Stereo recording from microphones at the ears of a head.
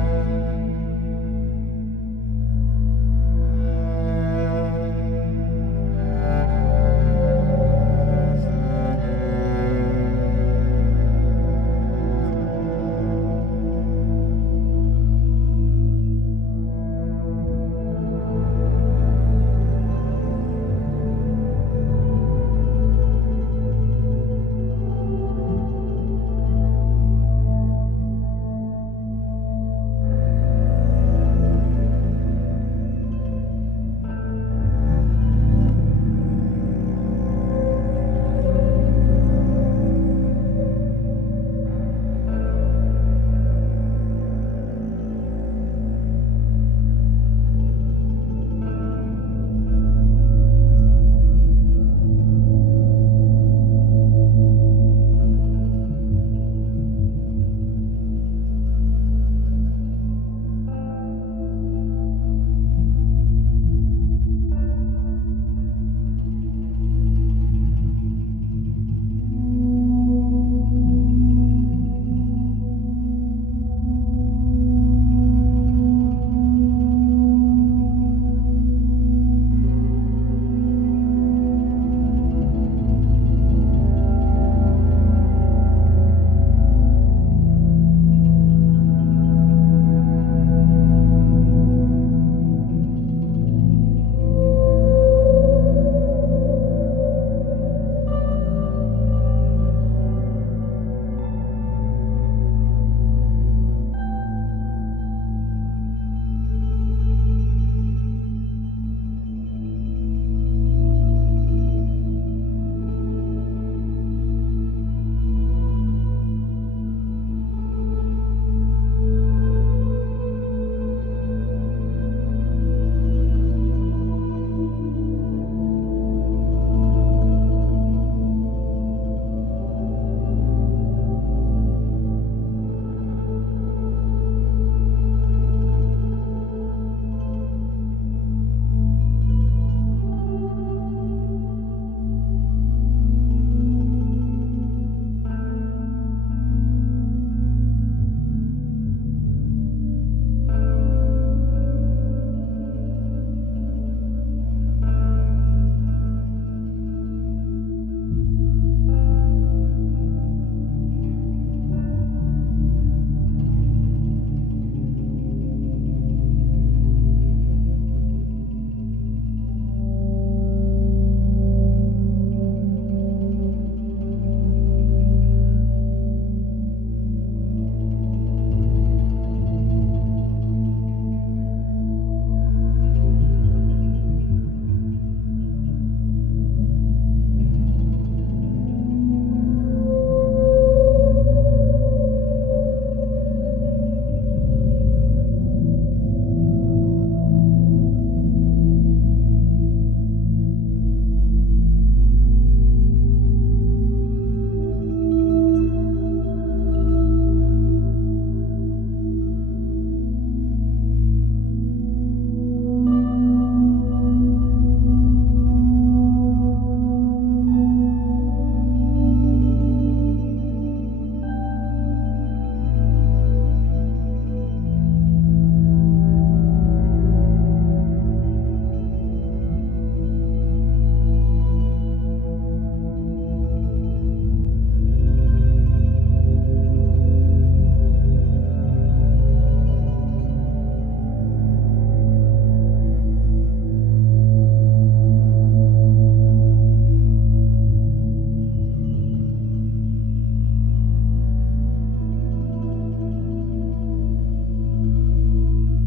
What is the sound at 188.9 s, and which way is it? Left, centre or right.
Music, left.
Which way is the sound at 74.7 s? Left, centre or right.
Right.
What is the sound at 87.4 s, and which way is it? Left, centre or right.
Music, left.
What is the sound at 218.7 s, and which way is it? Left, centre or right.
Music, right.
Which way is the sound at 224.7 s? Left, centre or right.
Left.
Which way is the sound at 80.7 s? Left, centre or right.
Right.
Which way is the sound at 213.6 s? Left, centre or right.
Right.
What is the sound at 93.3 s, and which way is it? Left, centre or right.
Music, left.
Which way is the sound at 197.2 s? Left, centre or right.
Left.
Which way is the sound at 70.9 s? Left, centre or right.
Right.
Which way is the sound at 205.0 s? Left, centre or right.
Right.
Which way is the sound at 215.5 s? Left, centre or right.
Right.